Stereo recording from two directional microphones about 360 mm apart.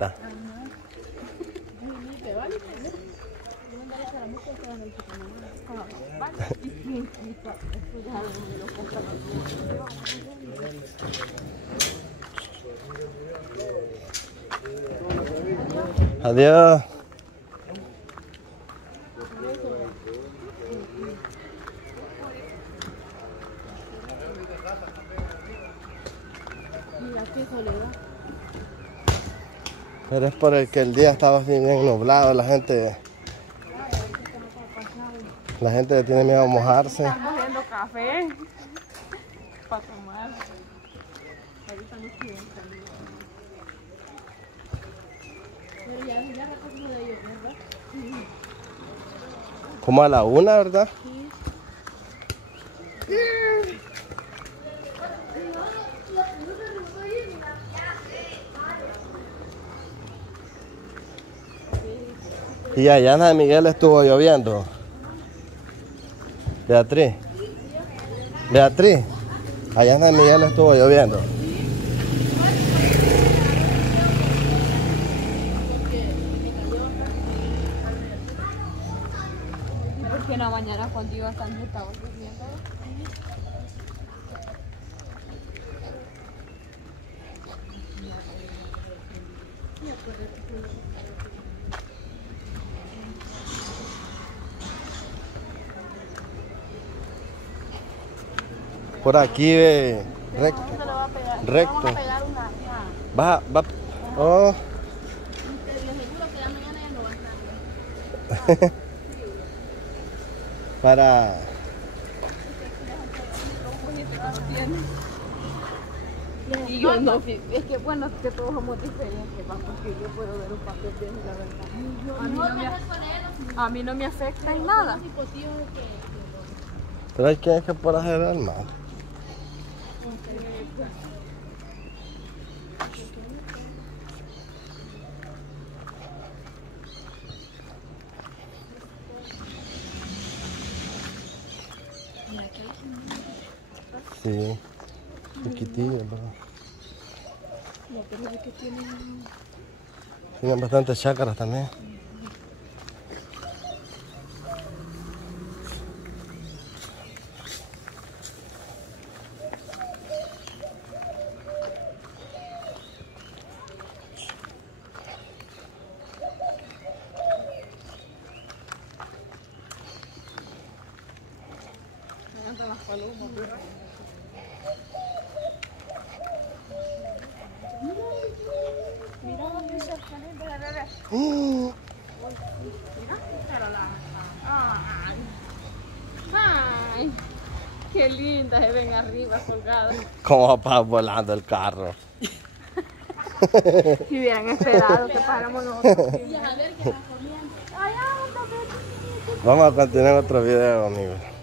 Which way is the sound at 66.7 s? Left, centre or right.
Centre.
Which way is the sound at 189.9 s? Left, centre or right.
Centre.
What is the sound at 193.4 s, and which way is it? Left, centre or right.
Speech, centre.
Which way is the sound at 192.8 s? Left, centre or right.
Centre.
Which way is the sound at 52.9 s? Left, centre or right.
Left.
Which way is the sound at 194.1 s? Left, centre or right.
Centre.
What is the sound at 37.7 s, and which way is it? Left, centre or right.
Speech, centre.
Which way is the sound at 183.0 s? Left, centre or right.
Left.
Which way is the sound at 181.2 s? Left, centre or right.
Centre.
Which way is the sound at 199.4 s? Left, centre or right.
Centre.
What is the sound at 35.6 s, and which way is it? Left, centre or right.
Speech, centre.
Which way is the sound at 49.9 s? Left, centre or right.
Centre.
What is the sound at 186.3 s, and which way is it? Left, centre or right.
A woman's voice, left.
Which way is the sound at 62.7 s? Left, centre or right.
Centre.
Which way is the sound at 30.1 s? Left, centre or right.
Centre.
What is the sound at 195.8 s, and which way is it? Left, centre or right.
Speech, centre.